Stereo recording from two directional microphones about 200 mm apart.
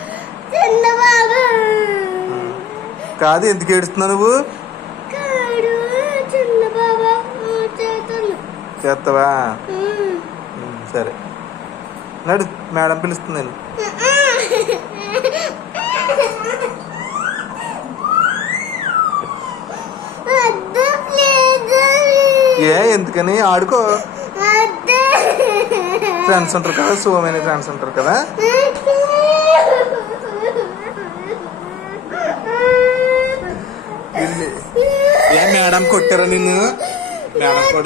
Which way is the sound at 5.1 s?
5° right (ahead or behind).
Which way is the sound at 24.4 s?
10° right (ahead or behind).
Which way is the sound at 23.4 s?
15° right (ahead or behind).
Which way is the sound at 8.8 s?
10° right (ahead or behind).